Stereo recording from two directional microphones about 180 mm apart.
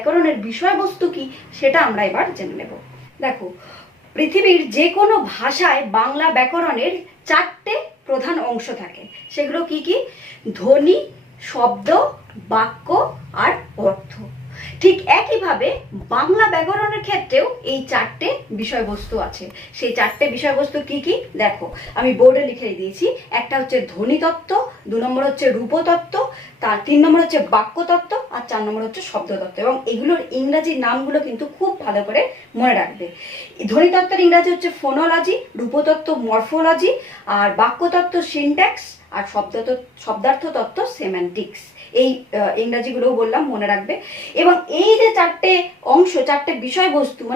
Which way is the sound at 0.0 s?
5° left (ahead or behind).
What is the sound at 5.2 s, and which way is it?
A woman's voice, 10° left (ahead or behind).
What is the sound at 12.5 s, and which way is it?
Speech, 5° left (ahead or behind).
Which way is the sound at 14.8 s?
5° left (ahead or behind).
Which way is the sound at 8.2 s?
5° left (ahead or behind).